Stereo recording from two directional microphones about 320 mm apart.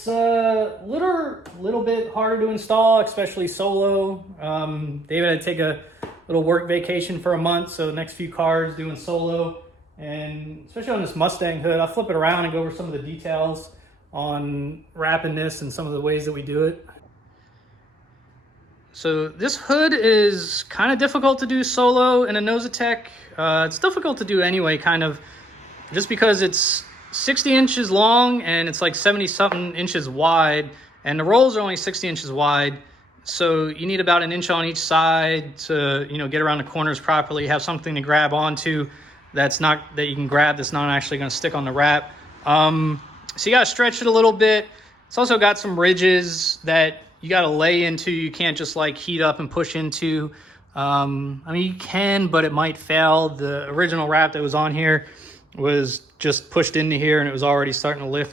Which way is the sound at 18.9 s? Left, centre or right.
Centre.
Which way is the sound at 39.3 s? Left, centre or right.
Centre.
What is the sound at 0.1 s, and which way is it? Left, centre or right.
Speech, centre.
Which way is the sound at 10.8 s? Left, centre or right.
Centre.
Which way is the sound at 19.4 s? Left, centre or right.
Centre.